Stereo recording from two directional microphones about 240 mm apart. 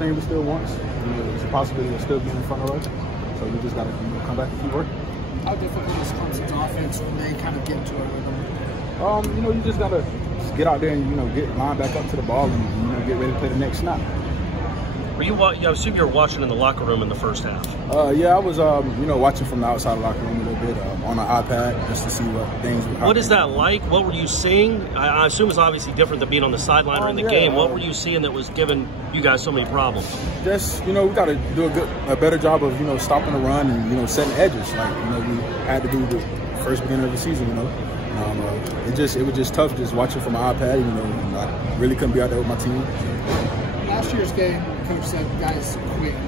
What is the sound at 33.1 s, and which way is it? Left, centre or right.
Speech, centre.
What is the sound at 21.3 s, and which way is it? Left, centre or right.
A man's voice, centre.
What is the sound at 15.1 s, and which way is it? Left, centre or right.
Speech, right.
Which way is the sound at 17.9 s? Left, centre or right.
Centre.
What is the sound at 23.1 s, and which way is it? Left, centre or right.
Speech, right.